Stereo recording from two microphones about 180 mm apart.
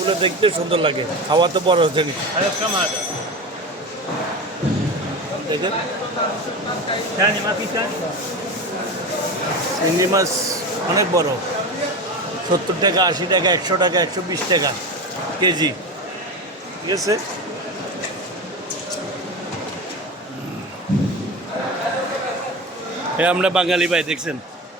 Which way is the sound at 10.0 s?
20° right (ahead or behind).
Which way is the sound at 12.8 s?
25° right (ahead or behind).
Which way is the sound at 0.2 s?
30° right (ahead or behind).